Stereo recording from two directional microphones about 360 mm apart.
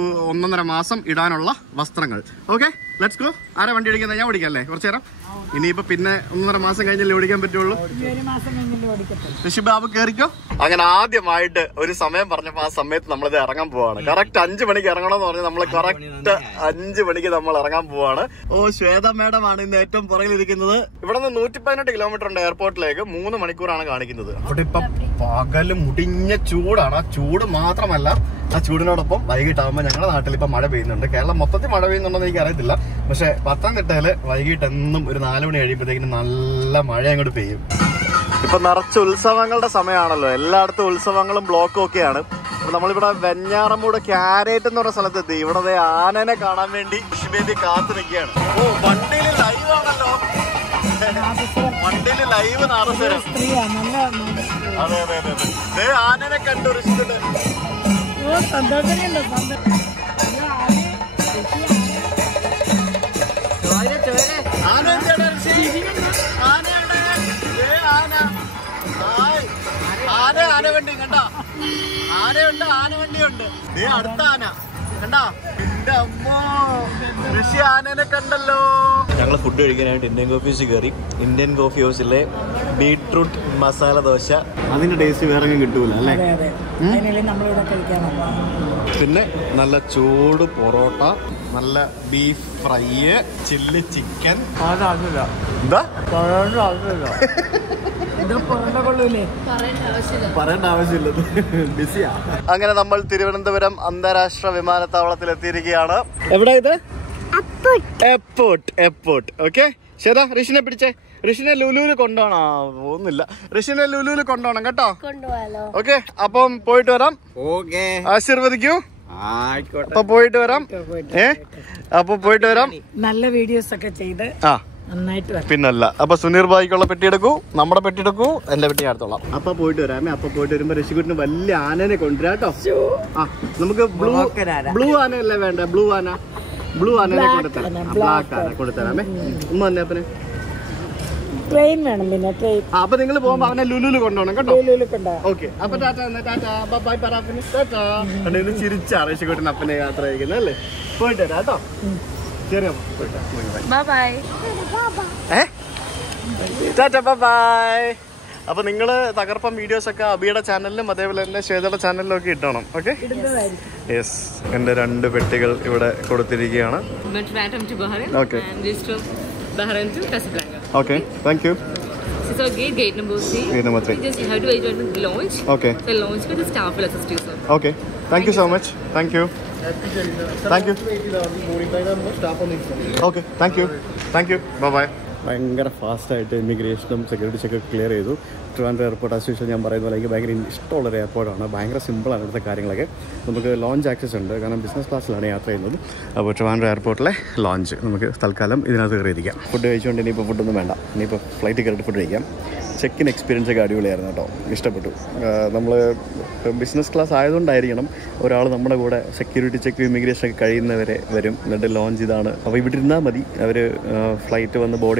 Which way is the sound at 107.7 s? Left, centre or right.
Right.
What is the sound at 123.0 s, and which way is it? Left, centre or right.
Speech, left.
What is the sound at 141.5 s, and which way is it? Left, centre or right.
Speech, centre.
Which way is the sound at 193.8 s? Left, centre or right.
Centre.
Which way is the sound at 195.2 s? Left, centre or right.
Centre.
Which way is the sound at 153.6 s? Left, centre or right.
Centre.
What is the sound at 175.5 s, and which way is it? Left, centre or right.
Speech, centre.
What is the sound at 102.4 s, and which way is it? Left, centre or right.
Speech, centre.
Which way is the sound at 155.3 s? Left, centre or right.
Centre.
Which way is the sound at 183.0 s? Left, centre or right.
Centre.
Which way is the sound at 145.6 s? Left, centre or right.
Left.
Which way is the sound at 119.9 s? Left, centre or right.
Centre.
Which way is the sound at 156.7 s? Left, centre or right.
Centre.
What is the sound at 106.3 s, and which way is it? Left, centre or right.
Speech, centre.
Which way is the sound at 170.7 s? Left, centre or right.
Centre.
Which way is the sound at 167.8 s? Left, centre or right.
Centre.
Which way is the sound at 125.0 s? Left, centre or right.
Centre.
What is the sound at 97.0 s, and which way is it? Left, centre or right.
Speech, centre.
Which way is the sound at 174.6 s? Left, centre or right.
Centre.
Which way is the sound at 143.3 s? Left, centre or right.
Centre.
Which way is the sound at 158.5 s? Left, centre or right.
Centre.